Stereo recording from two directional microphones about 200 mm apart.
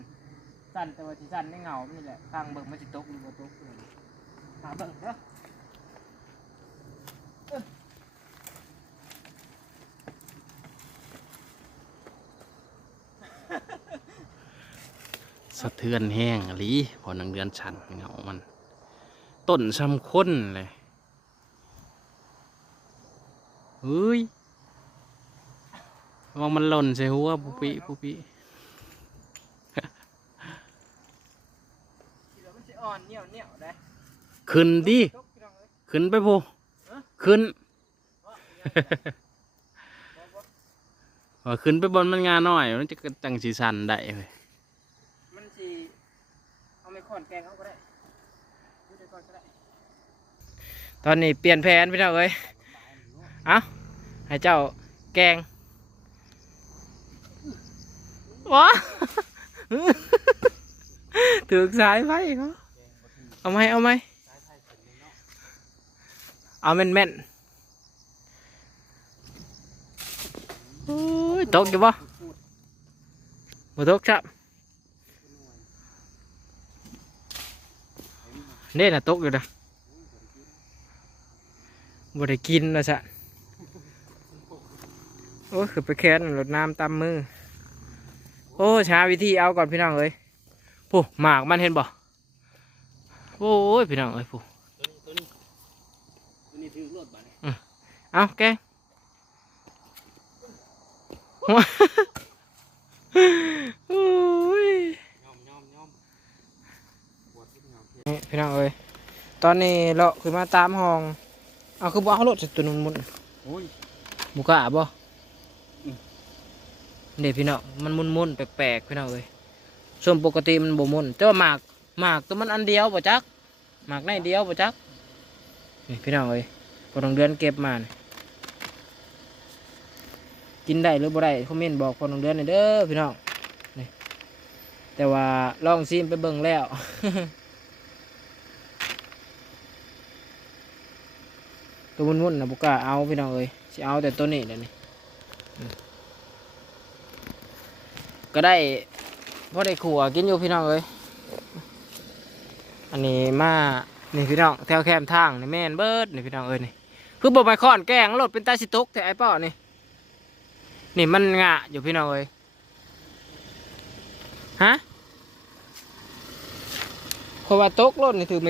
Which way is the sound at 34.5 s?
Centre (ahead or behind).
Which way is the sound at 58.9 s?
20° right (ahead or behind).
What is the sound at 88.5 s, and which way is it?
Speech, 10° right (ahead or behind).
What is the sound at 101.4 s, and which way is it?
Speech, centre (ahead or behind).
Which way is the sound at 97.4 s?
Centre (ahead or behind).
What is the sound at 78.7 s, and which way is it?
Speech, 5° right (ahead or behind).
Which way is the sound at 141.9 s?
5° left (ahead or behind).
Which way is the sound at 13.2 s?
Centre (ahead or behind).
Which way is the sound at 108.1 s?
5° right (ahead or behind).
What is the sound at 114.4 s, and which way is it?
Speech, 25° right (ahead or behind).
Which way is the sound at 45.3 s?
15° left (ahead or behind).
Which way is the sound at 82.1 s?
Centre (ahead or behind).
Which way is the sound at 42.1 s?
Centre (ahead or behind).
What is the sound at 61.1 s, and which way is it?
Speech, 10° right (ahead or behind).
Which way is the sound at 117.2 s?
5° right (ahead or behind).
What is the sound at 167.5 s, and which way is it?
Speech, 35° right (ahead or behind).